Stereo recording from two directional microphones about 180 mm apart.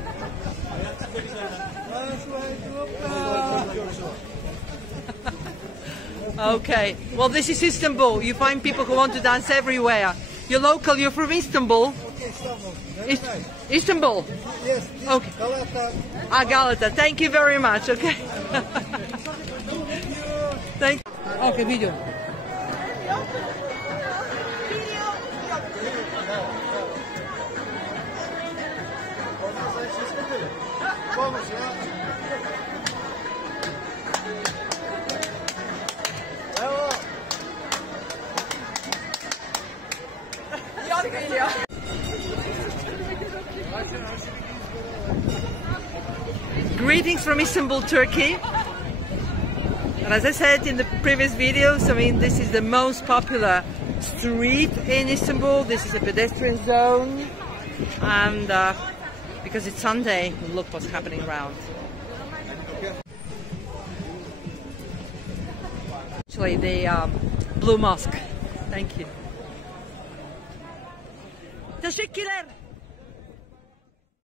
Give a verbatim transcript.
Okay, well, this is Istanbul. You find people who want to dance everywhere. You're local, you're from Istanbul? Okay, Istanbul. Ist nice. Istanbul? Yes. Okay. Galata. Ah, Galata. Thank you very much, okay? Thank you. Okay, video. Greetings from Istanbul, Turkey. And as I said in the previous videos, I mean, this is the most popular street in Istanbul. This is a pedestrian zone, and uh, because it's Sunday, look what's happening around. Actually, the um, Blue Mosque. Thank you. Teşekkürler.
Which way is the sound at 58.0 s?
Centre (ahead or behind).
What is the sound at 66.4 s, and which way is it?
Speech, centre (ahead or behind).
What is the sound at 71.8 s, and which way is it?
Speech, 10° right (ahead or behind).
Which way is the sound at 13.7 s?
5° right (ahead or behind).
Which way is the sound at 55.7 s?
Centre (ahead or behind).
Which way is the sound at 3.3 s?
10° right (ahead or behind).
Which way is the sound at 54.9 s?
Centre (ahead or behind).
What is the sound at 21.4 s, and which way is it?
Speech, 45° left (ahead or behind).